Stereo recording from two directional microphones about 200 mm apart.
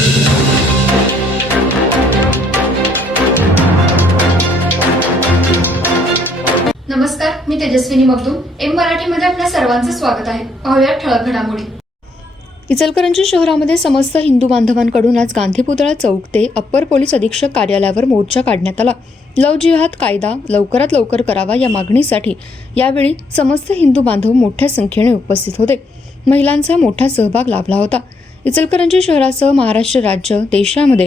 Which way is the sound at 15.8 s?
5° left (ahead or behind).